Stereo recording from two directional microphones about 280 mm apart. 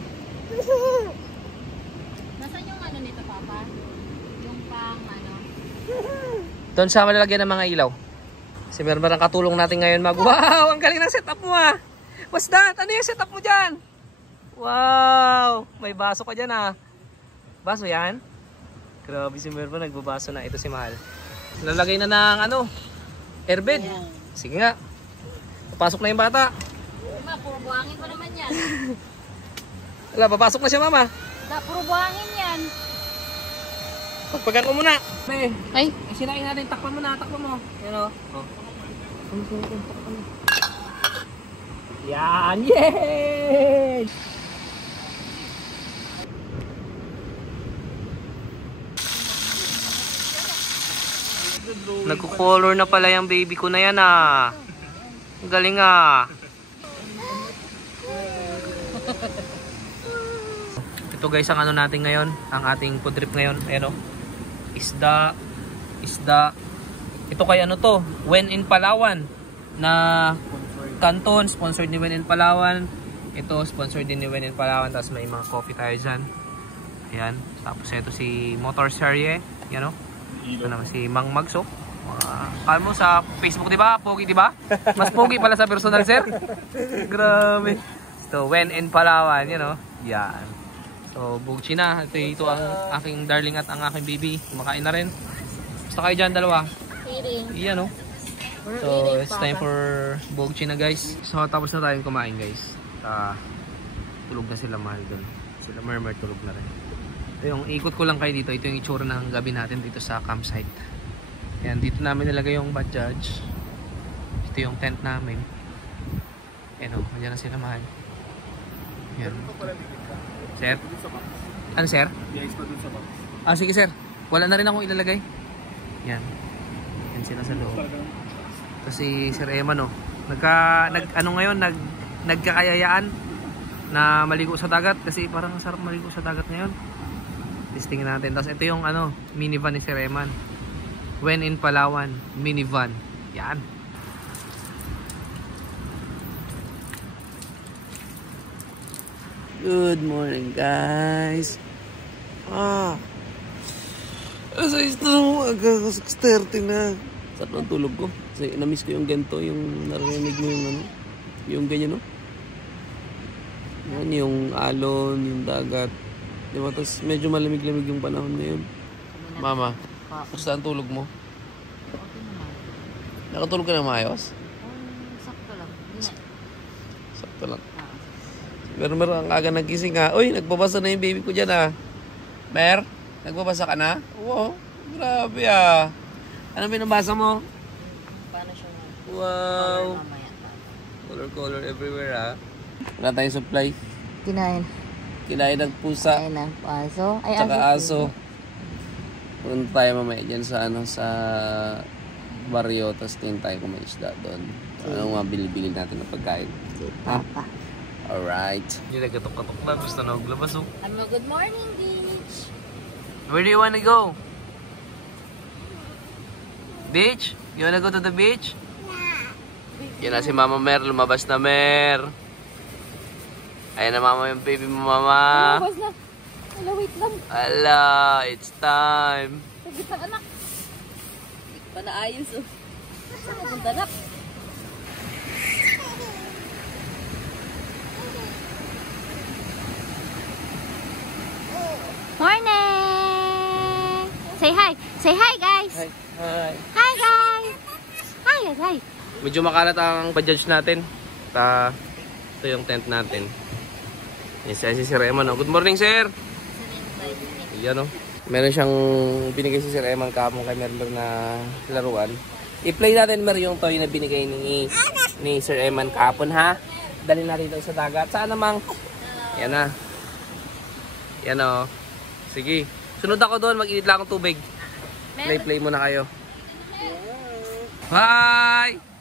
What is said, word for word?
Nasaan yung ano nito, Papa? Yung pang ano? Doon sa malalagyan ng mga ilaw. Si Mermer ang katulong natin ngayon mag... Wow! Ang galing ng setup mo ah! What's that? Ano yung setup mo dyan? Wow! May baso ka dyan ah. Baso yan? Grabe si Mermer, nagbabaso na. Ito si Mahal. Lalagay na ng ano? Airbed. Sige nga. Papasok na yung bata. Ma, puro buhangin pa naman yan. Wala, papasok na siya mama. Da, puro buhangin yan. Pagpagan ko muna. Ay, ay, sinain natin. Takpan mo na, takpan mo. Yan o. Oh. Yan, yay! Nagko-color na pala yung baby ko na yan ah. Galing ah. Ito guys ang ano natin ngayon, ang ating food trip ngayon. Ayan o. Isda, isda. Ito kay ano to, When in Palawan na Canton, sponsored ni When in Palawan. Ito sponsored din ni When in Palawan. Tapos may mga coffee tayo dyan. Ayan. Tapos ito si Motor Serie. Ayan o. Ito naman si Mang Magso. Uh, Kala mo sa Facebook diba? Pogi diba? Mas pogi pala sa personal sir. Grabe. So When in Palawan, you know. Yan. So bugchi na. Ito, ito ang aking darling at ang aking baby. Kumakain na rin. Basta kayo dyan dalawa. Yan o. So it's time for bugchi na guys. So tapos na tayong kumain guys. Uh, tulog na sila Mahal dun. Sila Mermer tulog na rin. Yung ikot ko lang kayo dito. Ito yung itsura ng gabi natin dito sa campsite. Yan, dito namin nilagay yung Bajaj. Ito yung tent namin. Yan o, andyan na sila Mahal. Yan. Sir? Ano sir? Ah sige sir. Wala na rin akong ilalagay. Yan. Yan sila sa loob. Kasi Sir Eman o. Nagka, nag, ano ngayon, nag, nagkakayayaan na maligo sa dagat. Kasi parang sarap maligo sa dagat ngayon. Testingin natin. Tapos ito yung ano, minivan ni Sir Eman. When in Palawan, minivan. Yan. Good morning guys. Ah. Asa ito? Aga six thirty na. Sarap ng tulog ko. Kasi na-miss ko yung ganito. Yung narinig mo yung ano. Yung ganyan no. Yan yung alon, yung dagat. Diba? Tapos medyo malamig-lamig yung panahon ngayon. Mama, basta ang tulog mo? Okay naman. Nakatulog ka na maayos? Um, sakto lang. Sakto lang. Ah. Pero meron ang aga nagising ha. Uy, nagbabasa na yung baby ko dyan ha. Mer, nagbabasa ka na? Wow, grabe ah. Ano binabasa mo? Paano siya na? Wow. Color, color everywhere ha. Wala tayong supply. Kinain. Kinain ng pusa. Kinain ng aso. Ay, tsaka aso. Punta tayo mamaya dyan sa ano sa baryo. Tapos tingin tayo kung may isda doon. Anong mabili-bili natin ng pagkain. Ha? Alright. Yung nagkatok-katok na. Gusto na maglabas oh. Hello, good morning beach. Where do you wanna go? Beach? You wanna go to the beach? Yeah. Yan na si Mama Mer. Lumabas na Mer. Ayan na mama yung baby mo mama. Lumabas na. Ala, wait lang. Ala, it's time. Sagit ng anak. Hindi pa naayos oh. Saan na punta anak? Morning! Say hi! Say hi guys! Hi! Hi! Hi guys! Hi guys! Hi! Medyo makalat ang Bajaj natin. Ta, ito yung tent natin. Yes, si Sir Eman. Oh. Good morning, sir. Yan, oh. Meron siyang binigay si Sir Eman kahapon kay Mermer na laruan. I-play natin Mer yung toy na binigay ni ni Sir Eman kahapon ha. Dali natin ito sa dagat. Saan namang? Yan na. Yan oh. Sige. Sunod ako doon. Mag-init lang akong tubig. Play-play muna kayo. Bye!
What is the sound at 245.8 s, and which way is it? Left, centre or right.
Vehicle, right.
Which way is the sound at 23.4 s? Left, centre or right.
Centre.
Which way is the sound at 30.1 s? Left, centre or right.
Centre.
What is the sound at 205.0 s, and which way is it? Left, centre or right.
Speech, centre.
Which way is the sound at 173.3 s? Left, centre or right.
Centre.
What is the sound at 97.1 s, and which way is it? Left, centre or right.
Speech, centre.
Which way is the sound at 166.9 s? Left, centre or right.
Centre.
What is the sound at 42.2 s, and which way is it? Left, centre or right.
Speech, centre.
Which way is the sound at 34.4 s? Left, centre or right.
Centre.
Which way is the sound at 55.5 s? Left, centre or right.
Centre.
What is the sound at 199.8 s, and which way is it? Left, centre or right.
Speech, centre.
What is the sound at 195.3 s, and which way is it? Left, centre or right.
Speech, centre.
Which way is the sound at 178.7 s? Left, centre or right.
Centre.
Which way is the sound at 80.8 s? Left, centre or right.
Centre.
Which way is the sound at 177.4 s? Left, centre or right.
Centre.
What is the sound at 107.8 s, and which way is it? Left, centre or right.
A man's voice, centre.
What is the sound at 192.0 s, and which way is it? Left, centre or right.
Mantra, centre.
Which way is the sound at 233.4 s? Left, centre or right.
Centre.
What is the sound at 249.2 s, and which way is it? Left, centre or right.
Speech, centre.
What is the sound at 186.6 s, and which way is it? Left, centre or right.
Mantra, centre.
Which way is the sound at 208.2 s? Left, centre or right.
Centre.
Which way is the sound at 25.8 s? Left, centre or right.
Centre.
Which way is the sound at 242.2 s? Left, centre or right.
Centre.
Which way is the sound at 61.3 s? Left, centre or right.
Centre.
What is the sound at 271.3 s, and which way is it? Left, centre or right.
Speech, centre.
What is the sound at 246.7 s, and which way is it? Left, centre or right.
Child singing, centre.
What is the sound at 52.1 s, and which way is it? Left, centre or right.
Speech, centre.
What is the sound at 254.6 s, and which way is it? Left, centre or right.
Speech, centre.